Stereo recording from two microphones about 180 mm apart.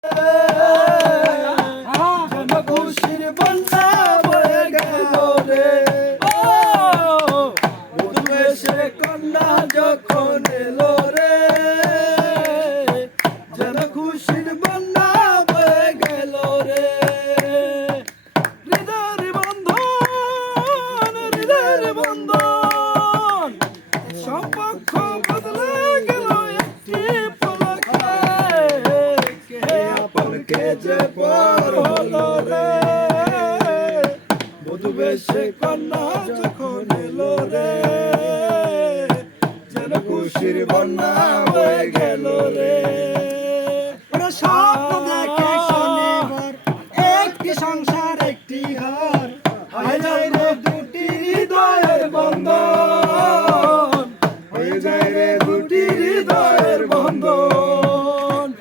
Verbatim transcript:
খুশির বন্যা বয়ে গেল রে সে কন্যা যখন এলো রে যেন খুশির বন্যা বয়ে গেল রে হৃদয়ের বন্ধন হৃদয়ের বন্ধন সম্পর্ক বদলে গেল একটি পলকে কে আপন কে যে পর হলো রে বধূ বেশে কন্যা যখন এলো রে যেন খুশির বন্যা হয়ে গেল রে স্বপ্ন দেখে শনিবার একটি সংসার একটি ঘর হয়ে যায় রে দুটি হৃদয়ের বন্ধন হয়ে যায় রে দুটি হৃদয়ের বন্ধন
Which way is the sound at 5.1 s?
5° left (ahead or behind).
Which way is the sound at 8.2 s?
55° left (ahead or behind).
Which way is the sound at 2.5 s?
5° left (ahead or behind).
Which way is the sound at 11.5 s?
50° left (ahead or behind).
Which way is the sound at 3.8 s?
45° left (ahead or behind).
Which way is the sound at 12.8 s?
5° left (ahead or behind).